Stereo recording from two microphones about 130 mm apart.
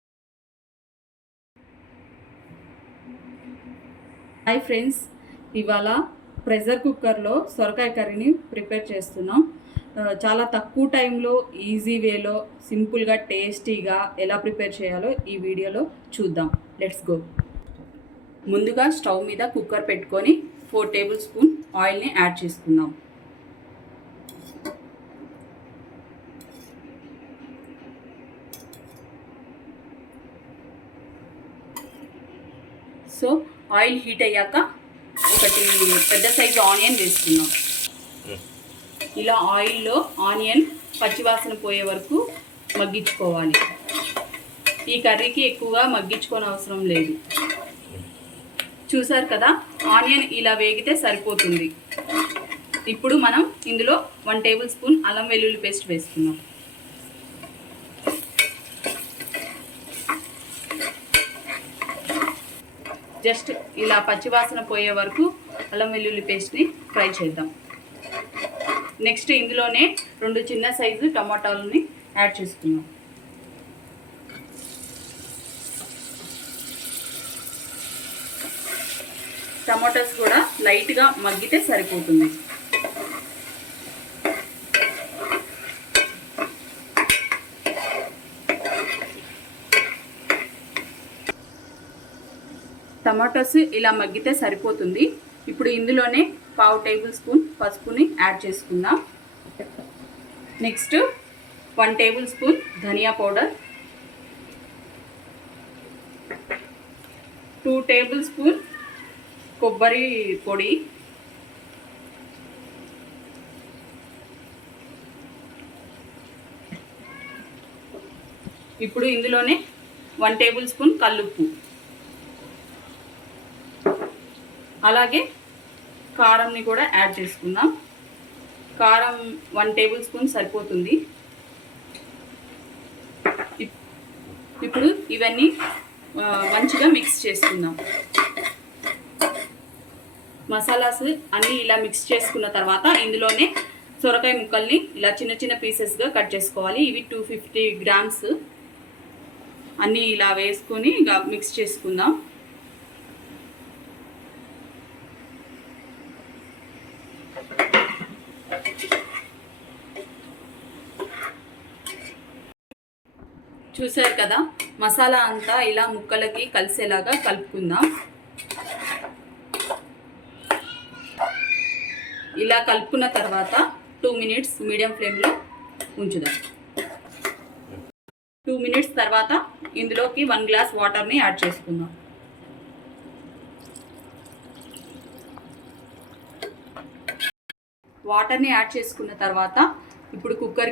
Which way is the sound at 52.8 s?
90° right.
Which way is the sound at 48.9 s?
90° right.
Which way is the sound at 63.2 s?
90° right.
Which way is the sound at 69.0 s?
90° right.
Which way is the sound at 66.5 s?
90° right.